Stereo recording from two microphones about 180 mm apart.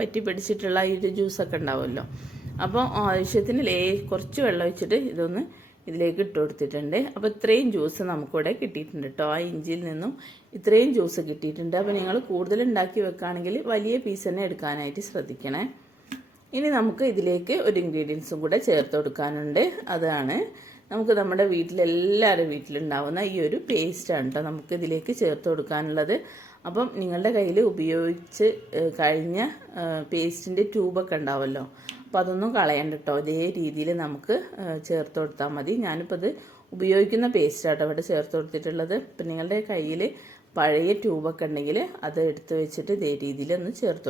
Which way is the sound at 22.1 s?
20° right (ahead or behind).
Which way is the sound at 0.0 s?
5° right (ahead or behind).